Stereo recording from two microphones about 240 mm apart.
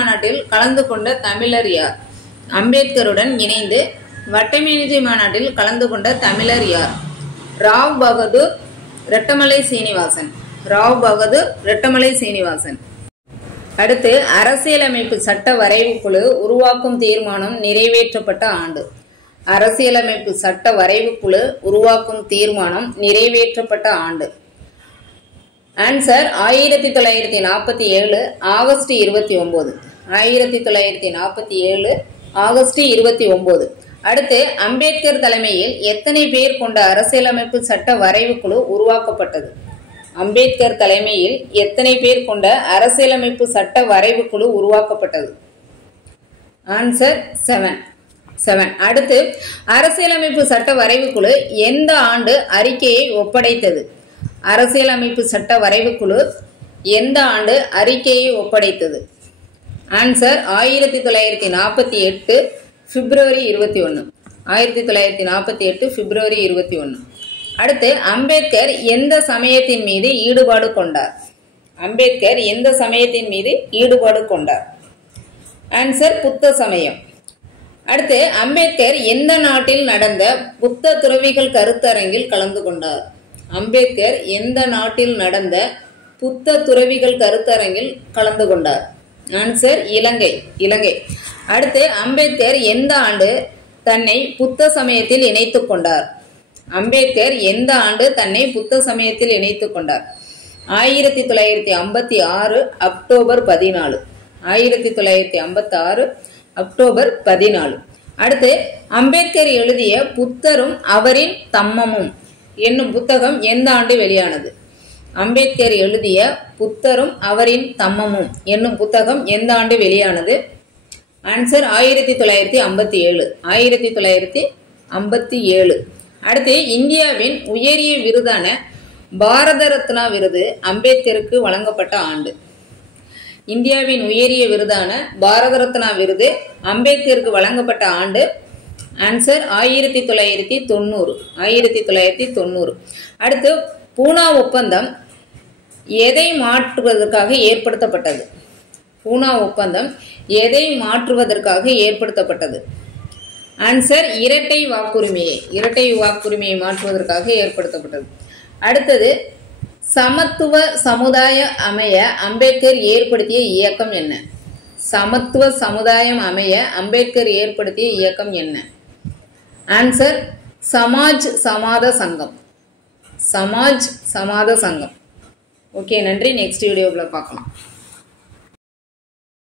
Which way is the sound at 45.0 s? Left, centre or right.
Centre.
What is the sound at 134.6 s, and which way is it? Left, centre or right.
Speech, centre.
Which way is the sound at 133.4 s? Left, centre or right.
Centre.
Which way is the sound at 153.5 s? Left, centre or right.
Left.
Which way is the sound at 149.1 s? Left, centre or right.
Left.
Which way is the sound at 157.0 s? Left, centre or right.
Centre.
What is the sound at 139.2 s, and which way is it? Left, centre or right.
Speech, centre.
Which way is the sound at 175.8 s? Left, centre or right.
Centre.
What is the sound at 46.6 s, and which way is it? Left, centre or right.
A woman's voice, centre.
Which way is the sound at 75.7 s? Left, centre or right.
Left.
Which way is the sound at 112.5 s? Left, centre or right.
Left.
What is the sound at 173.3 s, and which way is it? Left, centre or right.
A woman's voice, centre.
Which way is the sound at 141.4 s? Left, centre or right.
Left.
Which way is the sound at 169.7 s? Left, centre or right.
Centre.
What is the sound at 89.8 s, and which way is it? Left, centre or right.
A woman's voice, left.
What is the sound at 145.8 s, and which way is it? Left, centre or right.
Speech, left.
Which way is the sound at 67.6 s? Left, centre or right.
Centre.